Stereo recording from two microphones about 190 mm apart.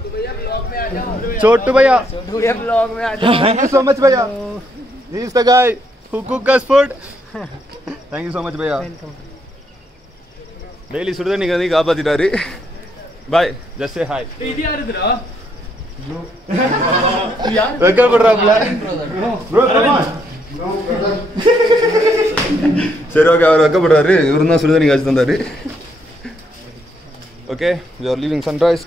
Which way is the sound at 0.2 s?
55° left (ahead or behind).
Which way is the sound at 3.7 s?
15° right (ahead or behind).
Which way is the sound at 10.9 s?
5° right (ahead or behind).